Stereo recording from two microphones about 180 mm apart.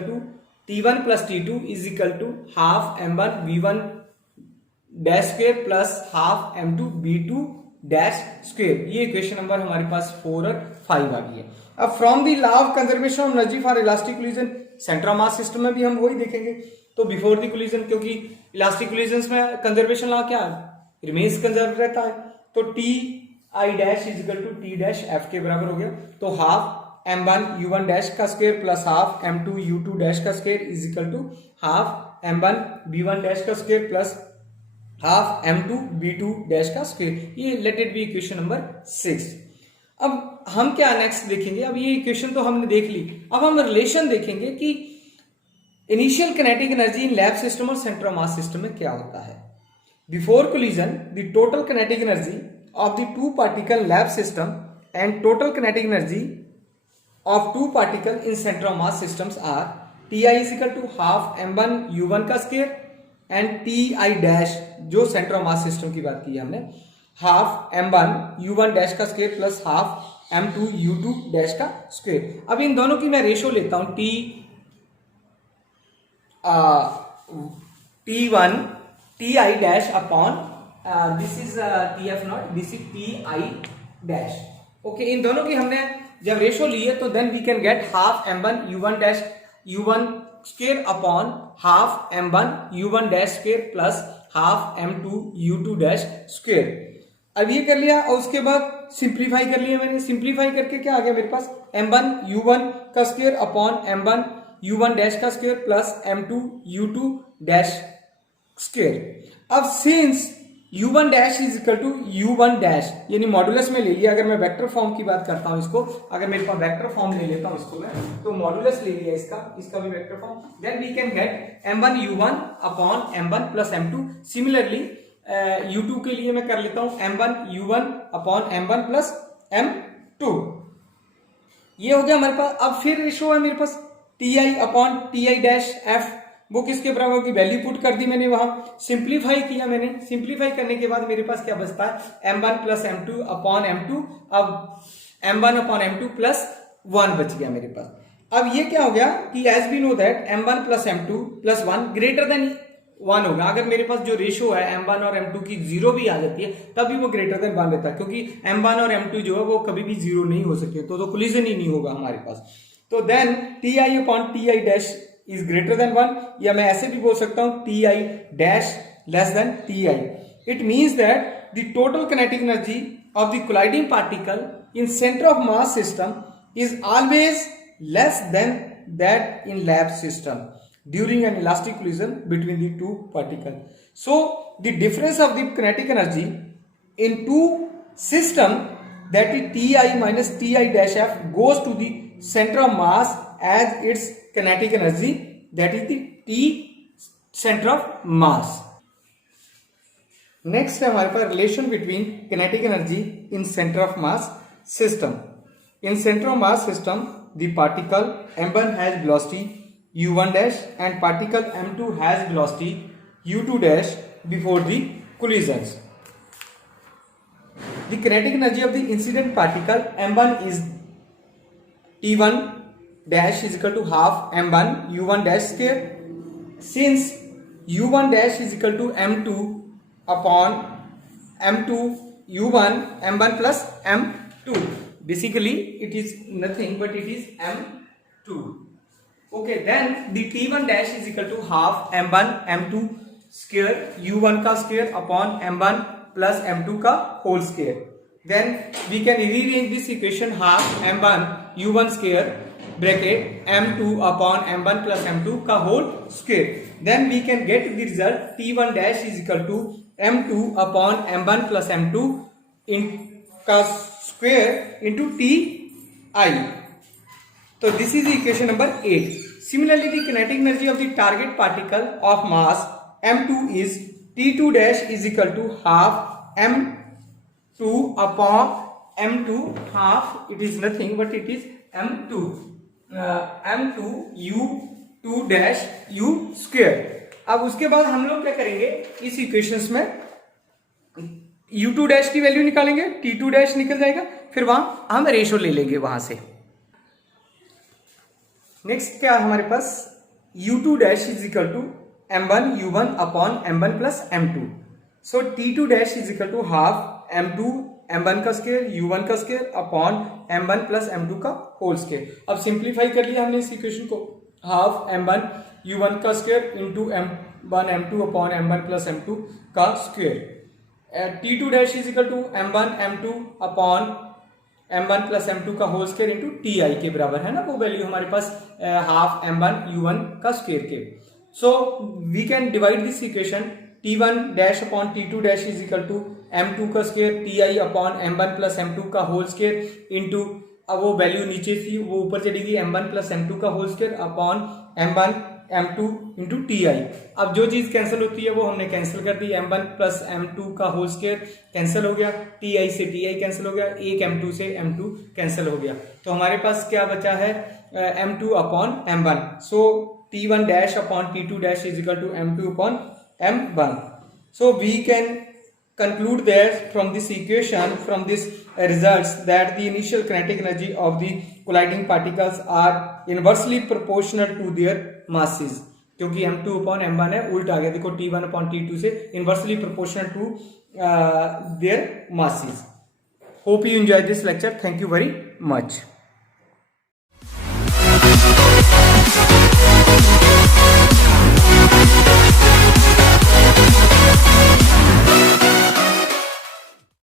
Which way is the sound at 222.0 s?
25° left (ahead or behind).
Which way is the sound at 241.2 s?
45° left (ahead or behind).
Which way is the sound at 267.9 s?
40° left (ahead or behind).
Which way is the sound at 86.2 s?
40° right (ahead or behind).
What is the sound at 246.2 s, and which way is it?
Speech, 15° left (ahead or behind).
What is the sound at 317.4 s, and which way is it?
A man's voice, 25° left (ahead or behind).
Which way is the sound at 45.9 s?
35° left (ahead or behind).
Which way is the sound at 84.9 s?
60° right (ahead or behind).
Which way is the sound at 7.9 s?
40° left (ahead or behind).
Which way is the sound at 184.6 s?
30° left (ahead or behind).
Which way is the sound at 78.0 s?
10° left (ahead or behind).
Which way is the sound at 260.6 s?
30° left (ahead or behind).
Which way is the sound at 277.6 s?
35° left (ahead or behind).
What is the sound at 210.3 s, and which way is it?
Speech, 20° left (ahead or behind).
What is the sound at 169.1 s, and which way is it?
A man's voice, 35° left (ahead or behind).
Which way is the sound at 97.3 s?
35° left (ahead or behind).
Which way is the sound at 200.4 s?
20° left (ahead or behind).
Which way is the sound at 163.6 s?
40° left (ahead or behind).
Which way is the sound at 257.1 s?
40° left (ahead or behind).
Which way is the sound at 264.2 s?
40° left (ahead or behind).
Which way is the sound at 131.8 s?
30° left (ahead or behind).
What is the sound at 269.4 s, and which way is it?
A woman's voice, 45° left (ahead or behind).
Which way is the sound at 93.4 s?
35° left (ahead or behind).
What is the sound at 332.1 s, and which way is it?
A man's voice, 20° left (ahead or behind).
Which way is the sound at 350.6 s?
30° left (ahead or behind).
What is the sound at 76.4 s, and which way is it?
Speech, 30° left (ahead or behind).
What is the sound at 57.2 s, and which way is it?
A woman's voice, 30° left (ahead or behind).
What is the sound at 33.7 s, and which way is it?
Speech, 30° left (ahead or behind).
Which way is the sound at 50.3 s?
35° left (ahead or behind).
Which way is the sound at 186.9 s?
35° left (ahead or behind).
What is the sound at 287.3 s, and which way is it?
Speech, 5° right (ahead or behind).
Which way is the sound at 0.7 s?
40° left (ahead or behind).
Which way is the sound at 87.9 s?
20° left (ahead or behind).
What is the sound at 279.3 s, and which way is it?
Speech, 70° right (ahead or behind).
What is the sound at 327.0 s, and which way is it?
Speech, 30° left (ahead or behind).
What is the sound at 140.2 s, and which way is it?
A man's voice, 40° left (ahead or behind).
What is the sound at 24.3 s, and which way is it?
Speech, 40° left (ahead or behind).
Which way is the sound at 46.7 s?
35° left (ahead or behind).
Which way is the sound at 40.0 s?
35° left (ahead or behind).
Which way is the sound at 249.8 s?
35° left (ahead or behind).